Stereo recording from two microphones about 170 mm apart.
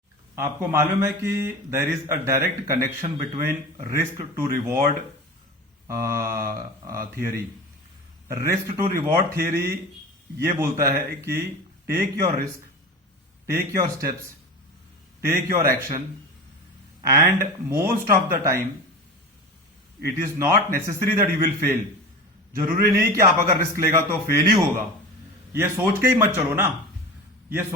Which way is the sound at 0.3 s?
15° right (ahead or behind).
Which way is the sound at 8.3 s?
15° right (ahead or behind).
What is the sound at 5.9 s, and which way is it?
Speech, 20° right (ahead or behind).